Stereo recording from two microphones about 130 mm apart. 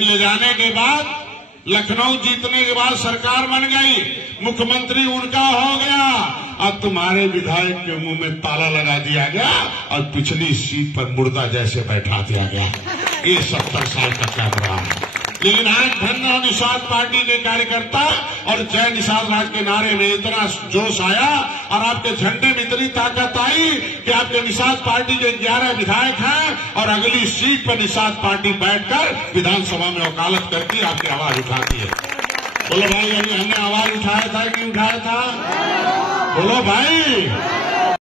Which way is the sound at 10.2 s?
80° left.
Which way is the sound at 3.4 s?
70° left (ahead or behind).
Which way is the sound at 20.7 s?
5° left (ahead or behind).